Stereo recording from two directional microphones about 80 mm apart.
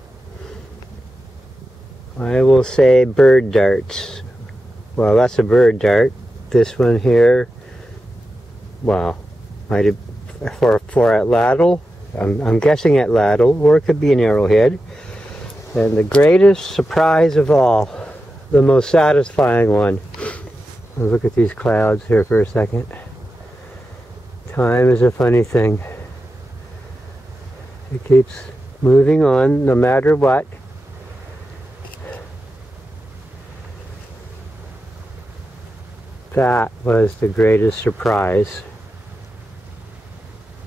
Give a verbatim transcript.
I will say bird darts. Well, that's a bird dart. This one here, well, might have, for for atlatl. I'm, I'm guessing atlatl, or it could be an arrowhead. And the greatest surprise of all, the most satisfying one. Let's look at these clouds here for a second. Time is a funny thing. It keeps moving on no matter what. That was the greatest surprise.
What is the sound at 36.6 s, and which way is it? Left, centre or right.
Speech, left.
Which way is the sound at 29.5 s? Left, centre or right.
Left.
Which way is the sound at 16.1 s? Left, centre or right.
Centre.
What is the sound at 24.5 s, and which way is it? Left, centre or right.
Speech, left.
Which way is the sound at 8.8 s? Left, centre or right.
Centre.